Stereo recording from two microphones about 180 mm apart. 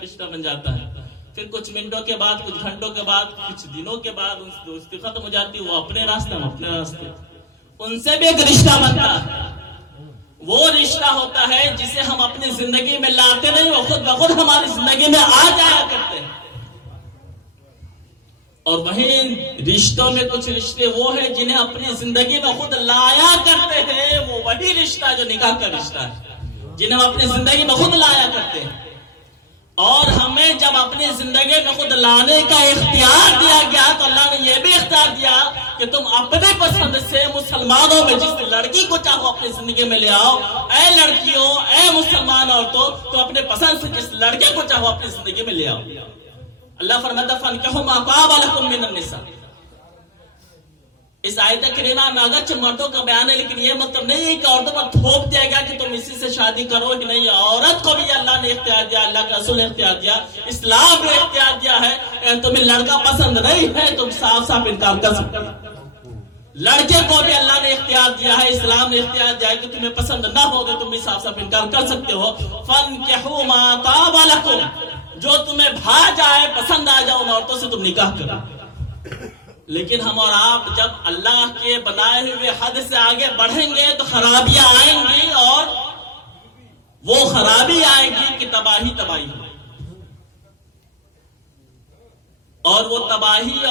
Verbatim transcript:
रिश्ता बन जाता है। फिर कुछ मिनटों के बाद, कुछ घंटों के बाद, कुछ दिनों के बाद उनकी दोस्ती खत्म हो जाती है। वो अपने रास्ते, हम अपने रास्ते। उनसे भी एक रिश्ता बनता है। वो रिश्ता होता है जिसे हम अपनी जिंदगी में लाते नहीं, वो खुद ब खुद हमारी जिंदगी में आ जाया करते हैं। और वहीं रिश्तों में कुछ रिश्ते वो है जिन्हें अपनी जिंदगी में खुद लाया करते हैं। वो वही रिश्ता जो निकाह का रिश्ता है, जिन्हें हम अपनी जिंदगी में खुद लाया करते हैं। और हमें जब अपनी जिंदगी में खुद लाने का इख्तियार दिया गया तो अल्लाह ने यह भी इख्तियार दिया कि तुम अपने पसंद से मुसलमानों में जिस लड़की को चाहो अपनी जिंदगी में ले आओ। ऐ लड़कियों, ऐ मुसलमान औरतों, तो अपने पसंद से जिस लड़के को चाहो अपनी जिंदगी में ले आओ। अल्लाह फरमाता फनकिहू मा ताब लकुम मिनन निसा। इस आयत करीमा में अगरचे मर्दों का बयान है, लेकिन ये मतलब नहीं है कि औरतों पर थोप दिया गया कि तुम इसी से शादी करो कि नहीं। औरत को भी अल्लाह ने इख्तियार दिया, अल्लाह का रसूल ने इख्तियार दिया, इस्लाम ने इख्तियार दिया है। तुम्हें लड़का पसंद नहीं है, तुम साफ साफ इनकार कर सकते हो। लड़के को भी अल्लाह ने इख्तियार दिया है, इस्लाम ने इख्तियार दिया है कि तुम्हें पसंद ना हो तो तुम भी साफ साफ इनकार कर सकते हो। फनकिहू मा ताब लकुम, जो तुम्हें भा जाए, पसंद आ जाओ, उन औरतों से तुम निकाह करो। लेकिन हम और आप जब अल्लाह के बनाए हुए हद से आगे बढ़ेंगे तो खराबियां आएंगी, और वो खराबी आएगी कि तबाही तबाही, और वो तबाही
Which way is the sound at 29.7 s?
15° left (ahead or behind).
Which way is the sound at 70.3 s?
15° left (ahead or behind).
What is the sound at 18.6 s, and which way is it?
A man's voice, 15° left (ahead or behind).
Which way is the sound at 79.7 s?
15° left (ahead or behind).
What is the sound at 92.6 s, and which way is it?
A man's voice, 15° left (ahead or behind).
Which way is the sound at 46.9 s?
15° left (ahead or behind).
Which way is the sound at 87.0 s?
15° left (ahead or behind).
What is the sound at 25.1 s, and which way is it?
A man's voice, 15° left (ahead or behind).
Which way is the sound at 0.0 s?
15° left (ahead or behind).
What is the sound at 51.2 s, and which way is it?
A man's voice, 15° left (ahead or behind).